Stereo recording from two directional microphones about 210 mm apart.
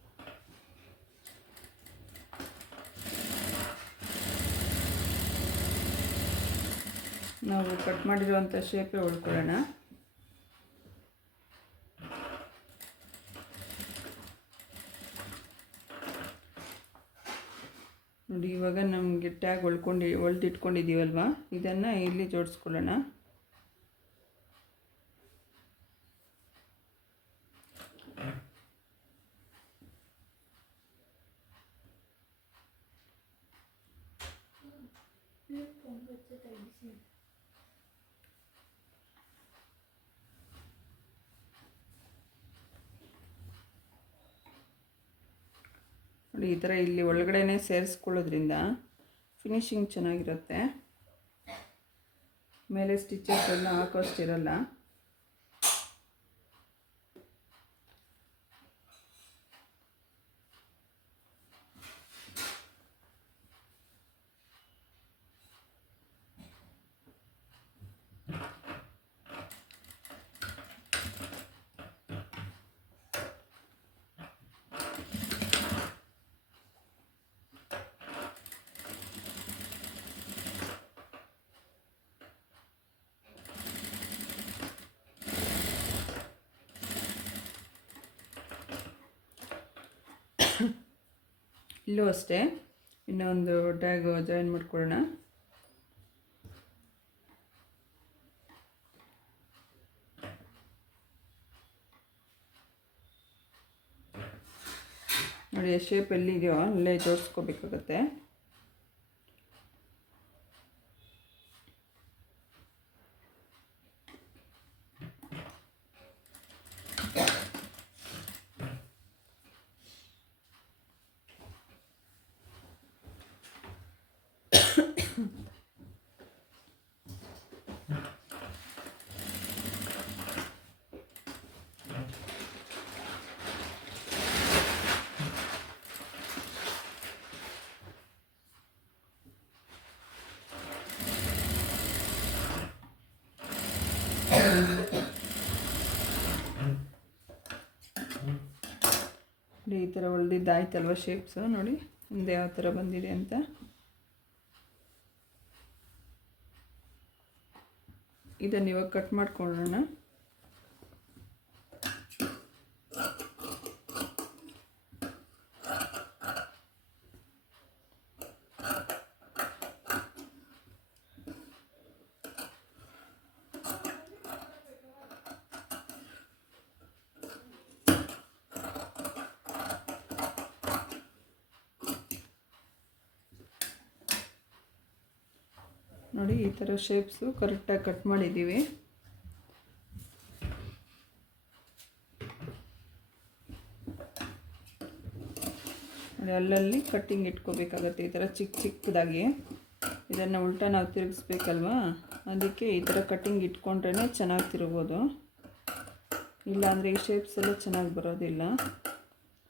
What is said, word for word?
ನಾವು ಕಟ್ ಮಾಡಿರುವಂಥ ಶೇಪೇ ಉಳ್ಕೊಳ್ಳೋಣ. ನೋಡಿ ಇವಾಗ ನಮಗೆ ಟ್ಯಾಗ್ ಹೊಳ್ಕೊಂಡು ಹೊಳ್ದಿಟ್ಕೊಂಡಿದ್ದೀವಲ್ವ, ಇದನ್ನು ಇಲ್ಲಿ ಜೋಡಿಸ್ಕೊಳ್ಳೋಣ. ನೋಡಿ ಈ ಥರ ಇಲ್ಲಿ ಒಳಗಡೆನೇ ಸೇರಿಸ್ಕೊಳ್ಳೋದ್ರಿಂದ ಫಿನಿಶಿಂಗ್ ಚೆನ್ನಾಗಿರುತ್ತೆ, ಮೇಲೆ ಸ್ಟಿಚಸ್ ಎಲ್ಲ ಹಾಕೋಷ್ಟಿರಲ್ಲ. ಇಲ್ಲೂ ಅಷ್ಟೇ ಇನ್ನೊಂದು ಟ್ಯಾಗ್ ಜಾಯಿನ್ ಮಾಡ್ಕೊಳ್ಳೋಣ. ನೋಡಿ ಶೇಪ್ ಎಲ್ಲಿದೆಯೋ ಅಲ್ಲೇ ಜೋಡಿಸ್ಕೋಬೇಕಾಗತ್ತೆ. ಈ ಥರ ಹೊಲ್ದಿದ್ದಾಯ್ತಲ್ವ ಶೇಪ್ಸು, ನೋಡಿ ಮುಂದೆ ಯಾವ ಥರ ಬಂದಿದೆ ಅಂತ. ಇದನ್ನು ಇವಾಗ ಕಟ್ ಮಾಡ್ಕೊಳ್ಳೋಣ. ನೋಡಿ ಈ ಥರ ಶೇಪ್ಸು ಕರೆಕ್ಟಾಗಿ ಕಟ್ ಮಾಡಿದ್ದೀವಿ. ಅಲ್ಲಲ್ಲಿ ಕಟ್ಟಿಂಗ್ ಇಟ್ಕೋಬೇಕಾಗತ್ತೆ ಈ ಥರ ಚಿಕ್ಕ ಚಿಕ್ಕದಾಗಿ. ಇದನ್ನು ಉಲ್ಟಾ ನಾವು ತಿರುಗಿಸ್ಬೇಕಲ್ವಾ, ಅದಕ್ಕೆ ಈ ಥರ ಕಟ್ಟಿಂಗ್ ಇಟ್ಕೊಂಡ್ರೇ ಚೆನ್ನಾಗಿ ತಿರುಗೋದು, ಇಲ್ಲಾಂದರೆ ಈ ಶೇಪ್ಸ್ ಎಲ್ಲ ಚೆನ್ನಾಗಿ ಬರೋದಿಲ್ಲ.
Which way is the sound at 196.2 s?
35° left (ahead or behind).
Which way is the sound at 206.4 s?
30° left (ahead or behind).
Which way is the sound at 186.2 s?
30° left (ahead or behind).